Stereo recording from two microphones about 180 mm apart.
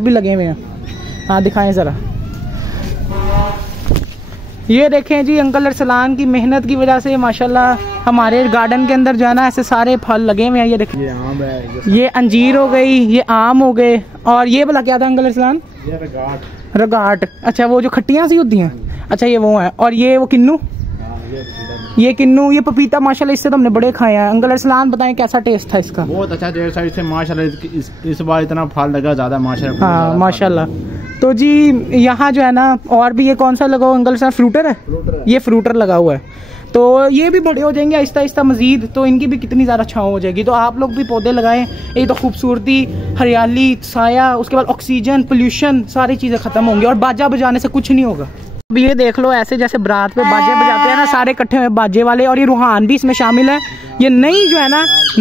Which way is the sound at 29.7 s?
15° right (ahead or behind).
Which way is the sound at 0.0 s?
20° right (ahead or behind).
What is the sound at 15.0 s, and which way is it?
Speech, 35° right (ahead or behind).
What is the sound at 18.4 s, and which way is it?
A woman's voice, 30° right (ahead or behind).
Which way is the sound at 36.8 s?
5° right (ahead or behind).